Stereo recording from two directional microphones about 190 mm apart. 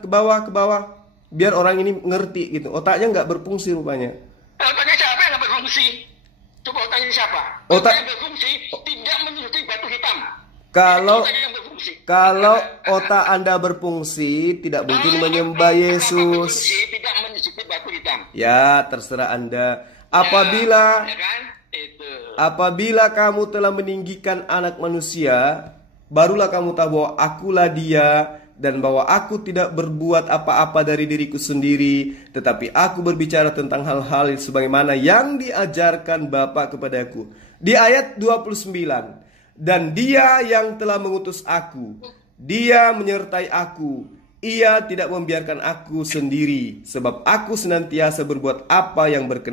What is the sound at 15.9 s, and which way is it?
Speech, 40° left (ahead or behind).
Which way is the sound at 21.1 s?
45° left (ahead or behind).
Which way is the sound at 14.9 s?
40° left (ahead or behind).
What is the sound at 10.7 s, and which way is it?
Speech, 30° left (ahead or behind).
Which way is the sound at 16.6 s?
45° left (ahead or behind).